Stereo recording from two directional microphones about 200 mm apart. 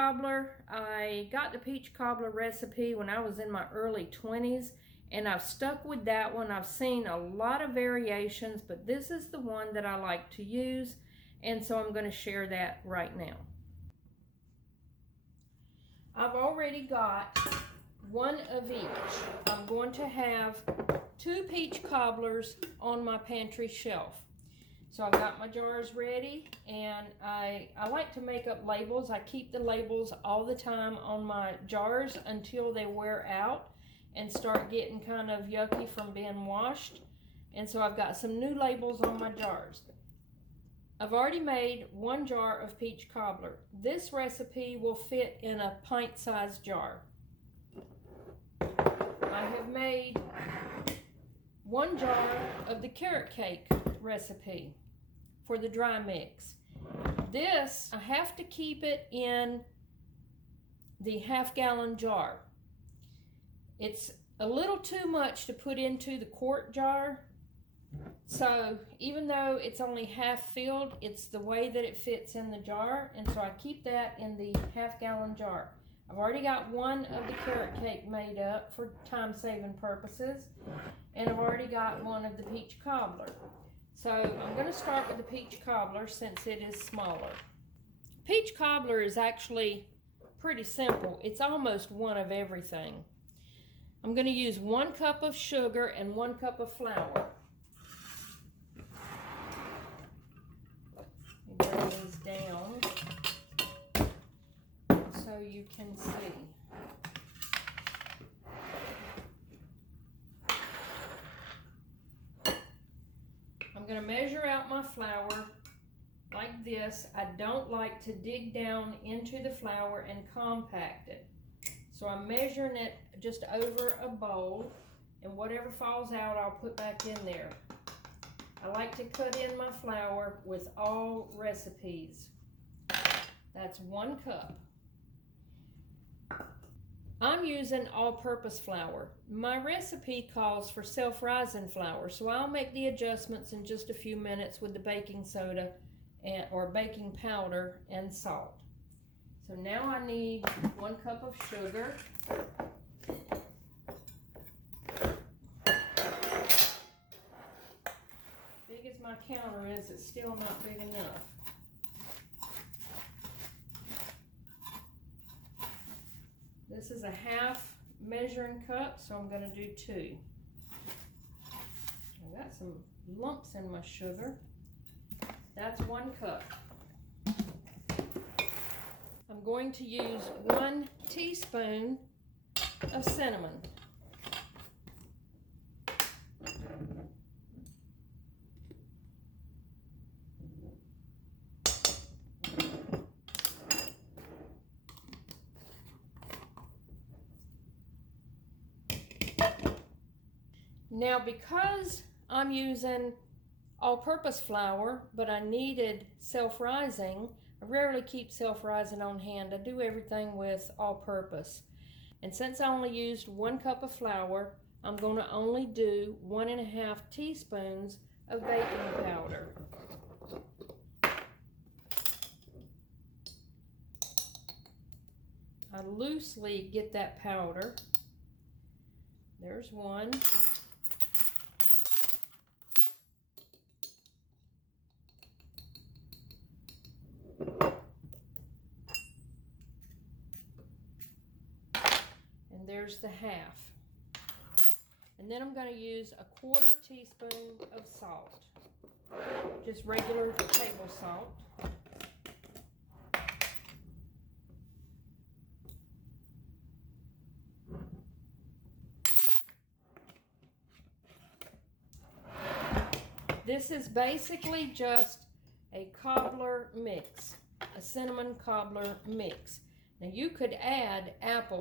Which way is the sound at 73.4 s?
30° right (ahead or behind).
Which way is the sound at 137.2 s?
35° right (ahead or behind).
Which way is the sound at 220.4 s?
10° right (ahead or behind).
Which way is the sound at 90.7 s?
30° right (ahead or behind).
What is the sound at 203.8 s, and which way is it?
A woman's voice, 30° right (ahead or behind).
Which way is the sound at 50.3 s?
5° right (ahead or behind).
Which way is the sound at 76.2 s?
30° right (ahead or behind).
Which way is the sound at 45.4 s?
30° right (ahead or behind).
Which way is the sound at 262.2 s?
Centre (ahead or behind).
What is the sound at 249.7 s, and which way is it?
A woman's voice, 25° right (ahead or behind).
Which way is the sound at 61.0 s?
30° right (ahead or behind).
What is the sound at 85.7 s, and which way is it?
A woman's voice, 35° right (ahead or behind).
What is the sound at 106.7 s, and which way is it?
Music, 5° right (ahead or behind).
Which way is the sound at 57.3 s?
30° right (ahead or behind).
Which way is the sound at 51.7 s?
25° right (ahead or behind).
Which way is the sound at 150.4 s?
5° right (ahead or behind).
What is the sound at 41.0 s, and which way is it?
A woman's voice, 30° right (ahead or behind).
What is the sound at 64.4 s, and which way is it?
A woman's voice, 30° right (ahead or behind).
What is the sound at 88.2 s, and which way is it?
A woman's voice, 35° right (ahead or behind).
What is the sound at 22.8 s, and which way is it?
A woman's voice, 30° right (ahead or behind).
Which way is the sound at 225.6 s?
30° right (ahead or behind).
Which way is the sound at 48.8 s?
10° right (ahead or behind).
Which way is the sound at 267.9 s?
30° right (ahead or behind).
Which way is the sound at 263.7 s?
30° right (ahead or behind).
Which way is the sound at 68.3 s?
30° right (ahead or behind).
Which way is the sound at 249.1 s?
5° right (ahead or behind).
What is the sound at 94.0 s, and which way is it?
A woman's voice, 35° right (ahead or behind).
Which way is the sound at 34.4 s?
30° right (ahead or behind).